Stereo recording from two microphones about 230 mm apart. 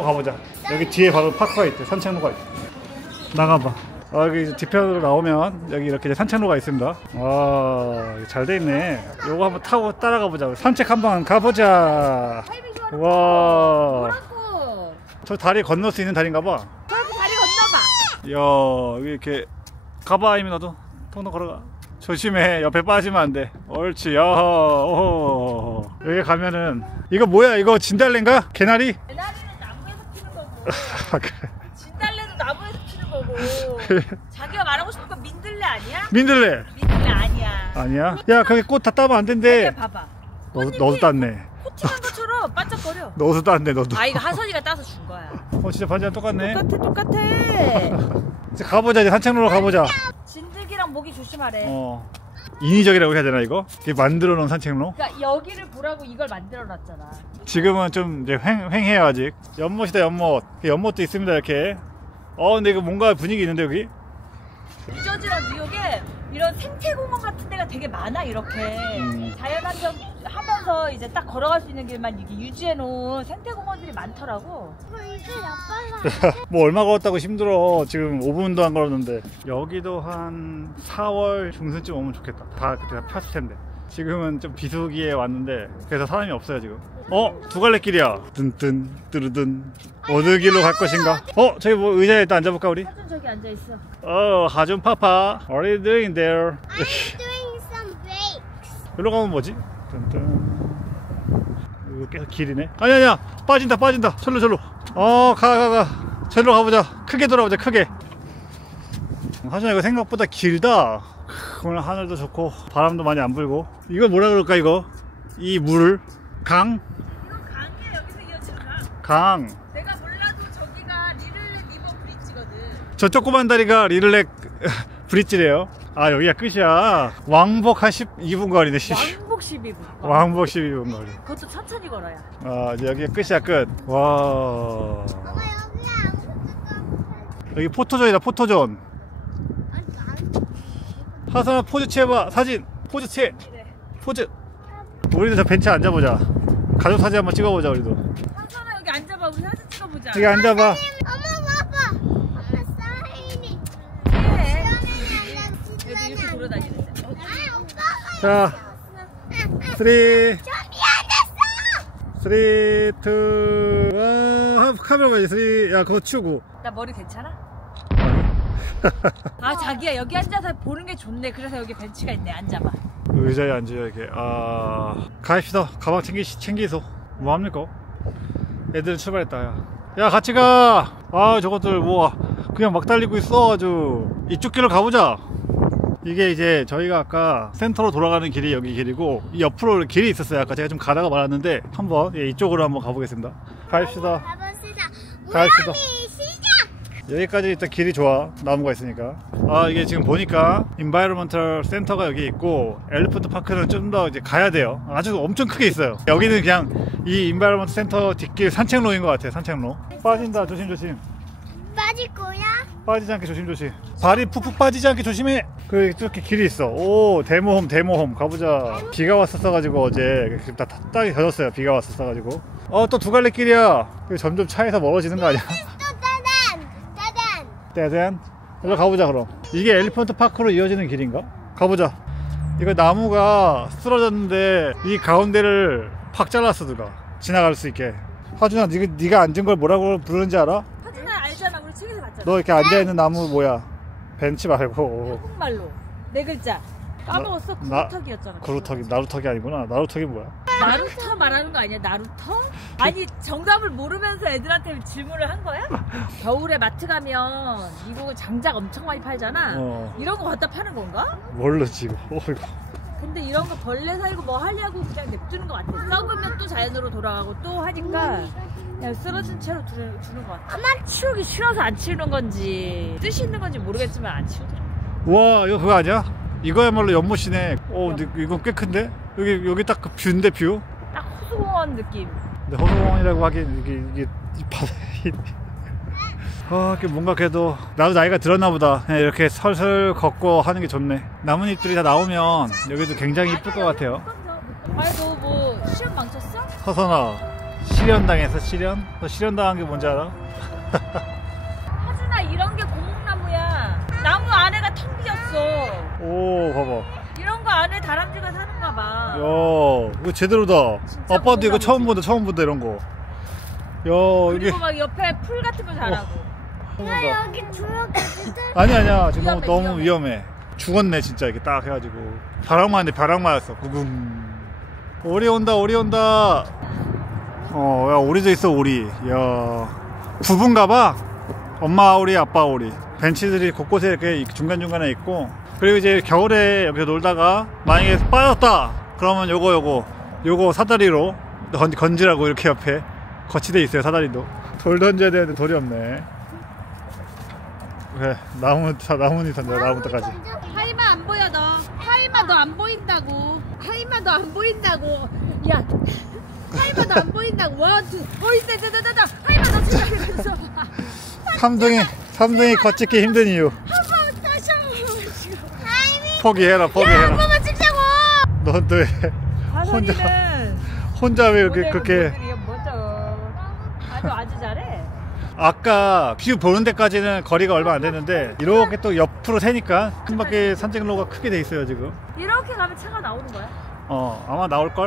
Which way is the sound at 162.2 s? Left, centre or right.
Centre.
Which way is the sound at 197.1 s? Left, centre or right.
Centre.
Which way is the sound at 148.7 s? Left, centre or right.
Centre.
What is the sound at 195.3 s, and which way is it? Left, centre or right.
Children playing, centre.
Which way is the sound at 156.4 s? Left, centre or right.
Centre.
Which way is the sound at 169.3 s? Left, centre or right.
Centre.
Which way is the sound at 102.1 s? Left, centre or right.
Centre.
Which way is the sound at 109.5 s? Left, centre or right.
Centre.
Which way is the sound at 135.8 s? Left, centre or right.
Centre.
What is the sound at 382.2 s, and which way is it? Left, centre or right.
Speech, centre.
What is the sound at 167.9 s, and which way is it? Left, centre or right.
Artillery fire, centre.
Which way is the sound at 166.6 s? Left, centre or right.
Centre.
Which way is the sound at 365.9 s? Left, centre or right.
Centre.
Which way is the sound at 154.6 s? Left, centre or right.
Centre.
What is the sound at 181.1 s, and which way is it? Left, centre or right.
Speech, centre.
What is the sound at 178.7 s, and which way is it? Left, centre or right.
Speech, centre.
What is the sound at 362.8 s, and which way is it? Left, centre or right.
Speech, centre.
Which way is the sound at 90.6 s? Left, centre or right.
Centre.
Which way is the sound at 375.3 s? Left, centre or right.
Centre.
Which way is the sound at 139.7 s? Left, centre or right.
Centre.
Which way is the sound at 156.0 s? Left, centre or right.
Centre.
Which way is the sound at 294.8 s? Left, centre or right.
Centre.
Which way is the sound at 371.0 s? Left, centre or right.
Centre.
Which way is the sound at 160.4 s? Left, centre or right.
Centre.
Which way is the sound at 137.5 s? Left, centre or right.
Centre.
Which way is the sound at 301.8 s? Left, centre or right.
Centre.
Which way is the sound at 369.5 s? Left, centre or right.
Centre.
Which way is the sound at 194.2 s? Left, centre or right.
Centre.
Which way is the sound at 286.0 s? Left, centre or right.
Centre.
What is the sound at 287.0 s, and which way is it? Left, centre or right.
Speech, centre.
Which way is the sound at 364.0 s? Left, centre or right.
Right.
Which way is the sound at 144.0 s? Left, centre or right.
Centre.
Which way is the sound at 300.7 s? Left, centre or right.
Centre.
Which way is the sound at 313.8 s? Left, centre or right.
Centre.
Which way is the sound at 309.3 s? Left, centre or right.
Centre.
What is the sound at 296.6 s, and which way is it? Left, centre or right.
Speech, centre.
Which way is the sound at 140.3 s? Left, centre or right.
Centre.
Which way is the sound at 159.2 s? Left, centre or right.
Centre.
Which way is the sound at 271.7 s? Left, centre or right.
Centre.